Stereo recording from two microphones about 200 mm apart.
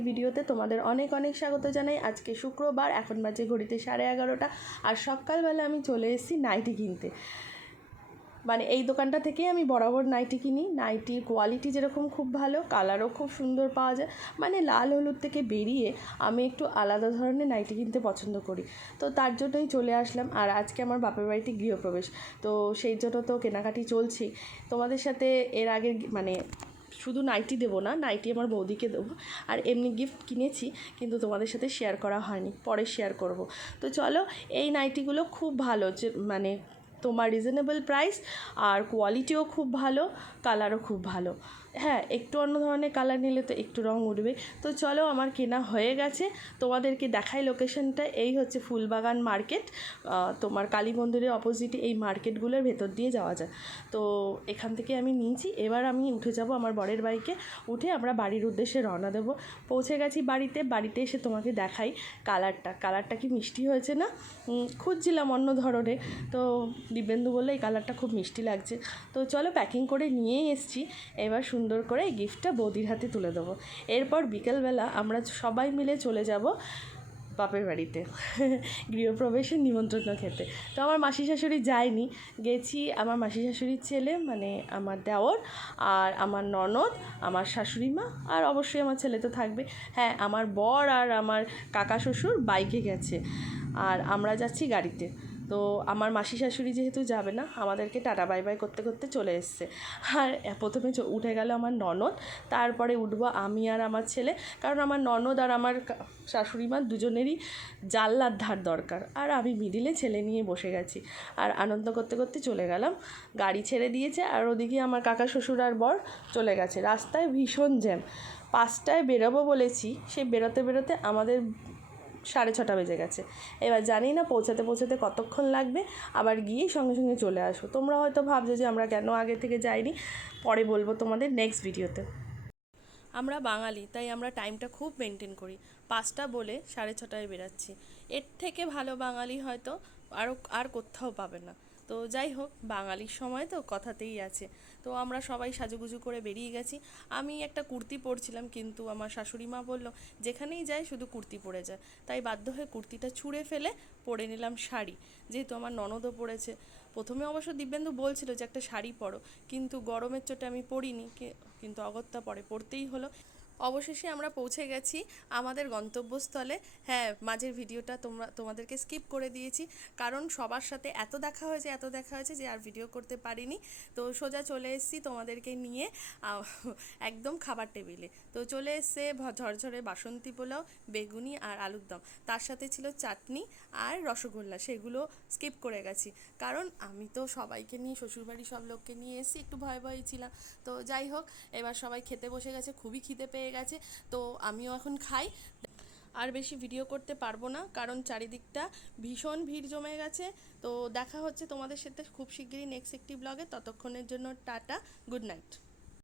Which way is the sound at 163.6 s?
10° right (ahead or behind).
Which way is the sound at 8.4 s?
10° left (ahead or behind).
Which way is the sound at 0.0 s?
15° left (ahead or behind).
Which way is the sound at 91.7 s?
5° left (ahead or behind).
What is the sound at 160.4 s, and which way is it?
A woman's voice, 5° left (ahead or behind).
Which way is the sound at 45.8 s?
5° left (ahead or behind).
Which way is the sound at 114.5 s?
Centre (ahead or behind).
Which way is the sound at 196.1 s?
Centre (ahead or behind).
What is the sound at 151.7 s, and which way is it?
A woman's voice, centre (ahead or behind).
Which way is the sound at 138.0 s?
Centre (ahead or behind).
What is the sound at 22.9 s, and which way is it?
A woman's voice, 15° left (ahead or behind).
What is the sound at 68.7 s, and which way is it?
A woman's voice, 5° left (ahead or behind).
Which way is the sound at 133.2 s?
Centre (ahead or behind).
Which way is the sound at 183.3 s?
10° right (ahead or behind).